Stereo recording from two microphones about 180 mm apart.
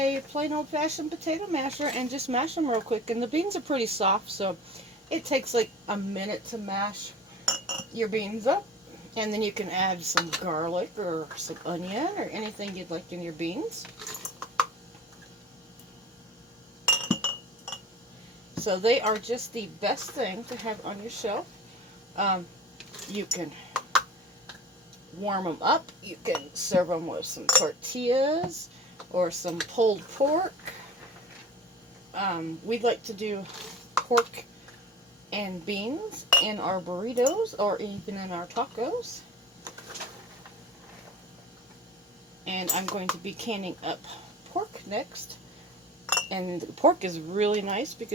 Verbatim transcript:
a plain old-fashioned potato masher and just mash them real quick. And the beans are pretty soft, so it takes like a minute to mash your beans up. And then you can add some garlic or some onion or anything you'd like in your beans. So they are just the best thing to have on your shelf. Um, you can warm them up. You can serve them with some tortillas or some pulled pork. Um, we'd like to do pork and beans in our burritos or even in our tacos. And I'm going to be canning up pork next. And the pork is really nice because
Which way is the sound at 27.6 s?
30° right (ahead or behind).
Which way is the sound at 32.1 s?
40° right (ahead or behind).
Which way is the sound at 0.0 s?
40° right (ahead or behind).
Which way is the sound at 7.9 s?
20° right (ahead or behind).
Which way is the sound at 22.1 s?
40° right (ahead or behind).